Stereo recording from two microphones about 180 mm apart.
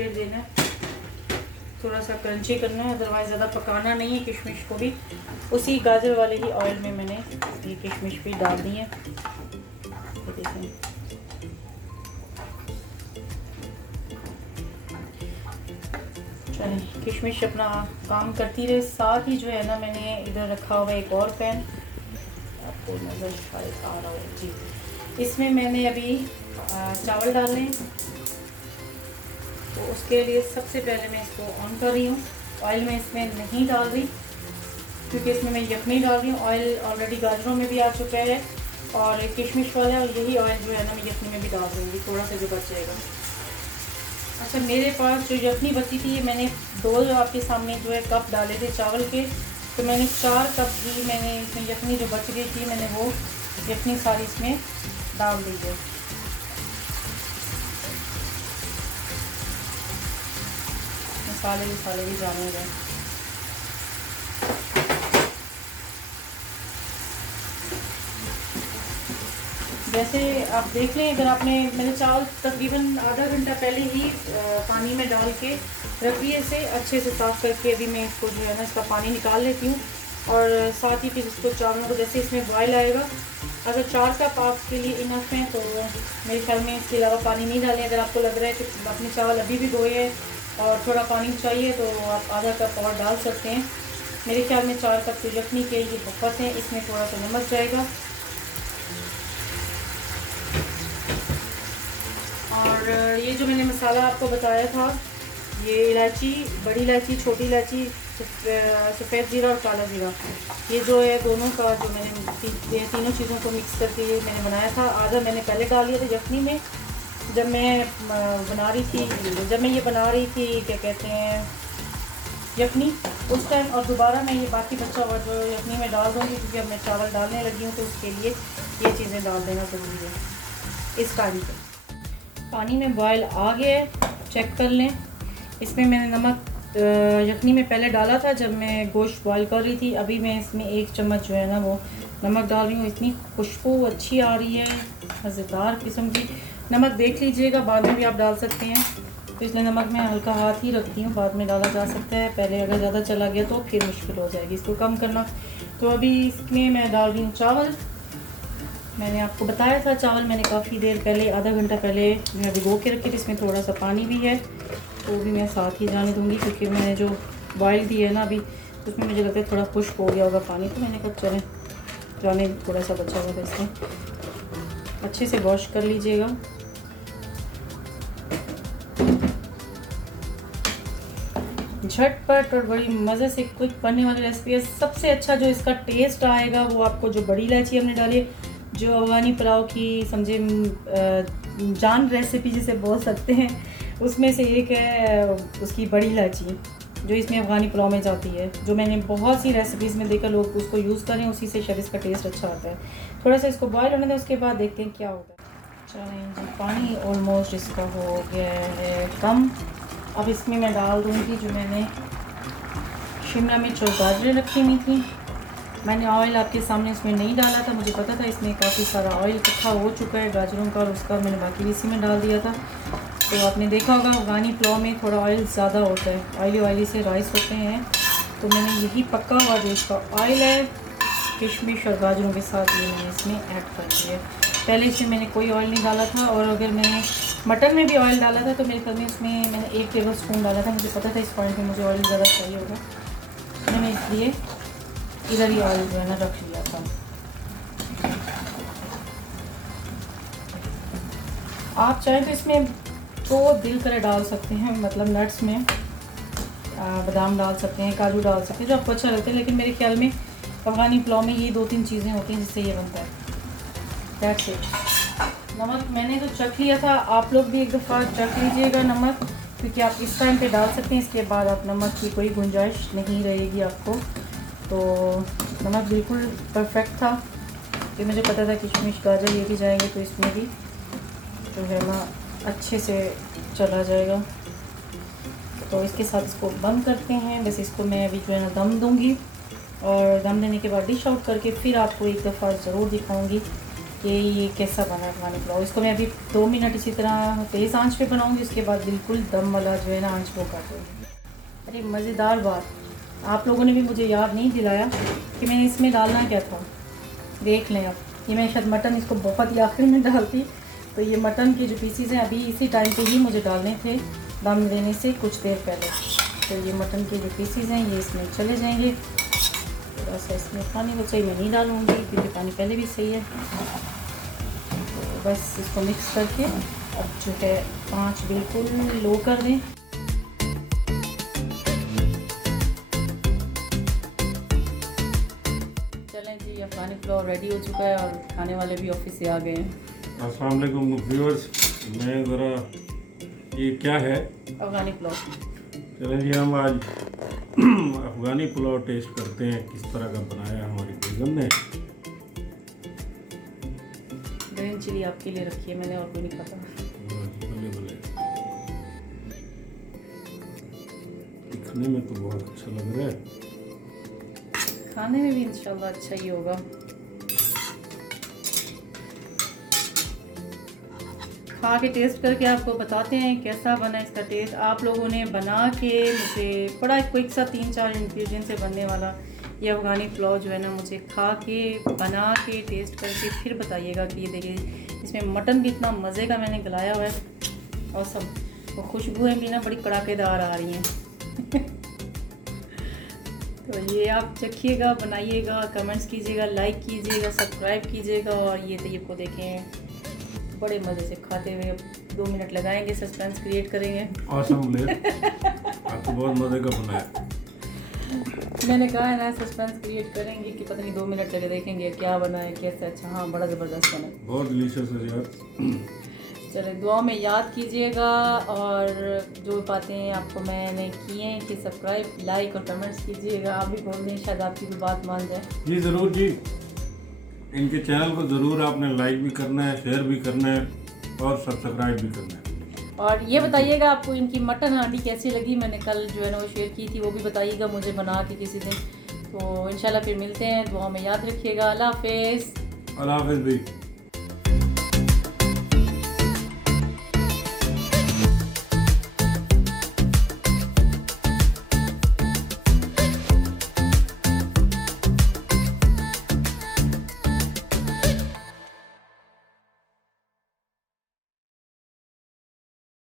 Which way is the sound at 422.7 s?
Centre (ahead or behind).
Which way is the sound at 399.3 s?
Centre (ahead or behind).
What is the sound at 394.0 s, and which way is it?
Speech, 45° right (ahead or behind).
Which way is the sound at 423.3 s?
20° right (ahead or behind).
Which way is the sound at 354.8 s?
45° right (ahead or behind).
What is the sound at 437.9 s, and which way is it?
A woman's voice, 25° right (ahead or behind).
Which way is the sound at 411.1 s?
35° right (ahead or behind).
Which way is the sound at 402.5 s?
45° right (ahead or behind).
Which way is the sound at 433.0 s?
20° right (ahead or behind).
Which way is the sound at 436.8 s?
Centre (ahead or behind).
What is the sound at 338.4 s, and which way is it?
Speech, 25° right (ahead or behind).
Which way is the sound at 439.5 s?
20° right (ahead or behind).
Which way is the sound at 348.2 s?
Centre (ahead or behind).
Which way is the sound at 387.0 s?
45° right (ahead or behind).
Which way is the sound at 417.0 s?
30° right (ahead or behind).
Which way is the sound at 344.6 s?
45° right (ahead or behind).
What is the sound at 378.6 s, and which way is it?
Speech, 40° right (ahead or behind).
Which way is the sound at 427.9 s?
15° left (ahead or behind).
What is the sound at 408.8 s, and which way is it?
Music, 20° right (ahead or behind).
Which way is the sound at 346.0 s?
Centre (ahead or behind).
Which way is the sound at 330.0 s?
Centre (ahead or behind).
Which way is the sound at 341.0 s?
5° left (ahead or behind).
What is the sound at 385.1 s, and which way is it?
Speech, 45° right (ahead or behind).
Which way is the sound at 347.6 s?
5° right (ahead or behind).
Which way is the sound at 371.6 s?
45° right (ahead or behind).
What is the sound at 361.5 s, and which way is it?
Speech, centre (ahead or behind).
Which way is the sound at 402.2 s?
35° right (ahead or behind).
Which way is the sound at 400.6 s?
50° right (ahead or behind).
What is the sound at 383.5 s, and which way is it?
Speech, 45° right (ahead or behind).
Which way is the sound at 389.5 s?
45° right (ahead or behind).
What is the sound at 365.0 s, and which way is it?
Speech, 45° right (ahead or behind).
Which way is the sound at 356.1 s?
Centre (ahead or behind).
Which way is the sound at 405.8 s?
Centre (ahead or behind).